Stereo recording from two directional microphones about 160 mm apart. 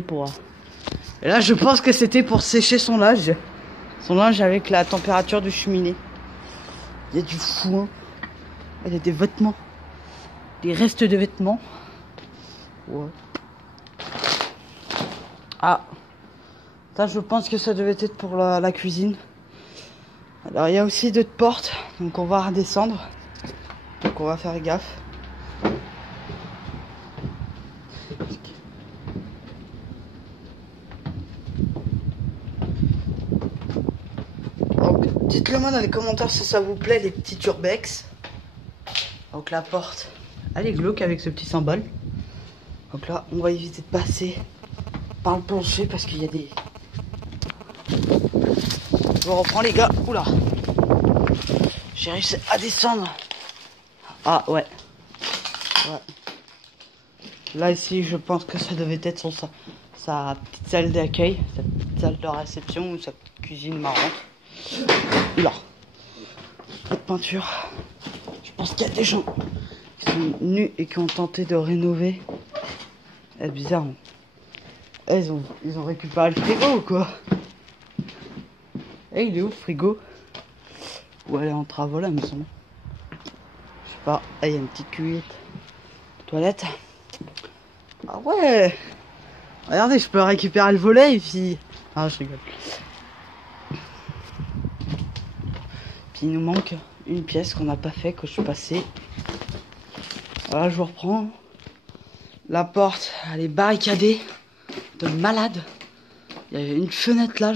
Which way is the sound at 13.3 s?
15° right (ahead or behind).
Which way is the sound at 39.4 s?
Centre (ahead or behind).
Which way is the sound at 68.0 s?
35° right (ahead or behind).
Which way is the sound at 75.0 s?
30° right (ahead or behind).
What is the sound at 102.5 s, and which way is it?
Speech, centre (ahead or behind).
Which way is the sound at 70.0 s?
10° right (ahead or behind).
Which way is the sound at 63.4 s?
10° left (ahead or behind).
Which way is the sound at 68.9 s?
45° right (ahead or behind).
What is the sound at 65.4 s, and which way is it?
Speech, 35° right (ahead or behind).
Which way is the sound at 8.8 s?
5° right (ahead or behind).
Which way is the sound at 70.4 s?
10° right (ahead or behind).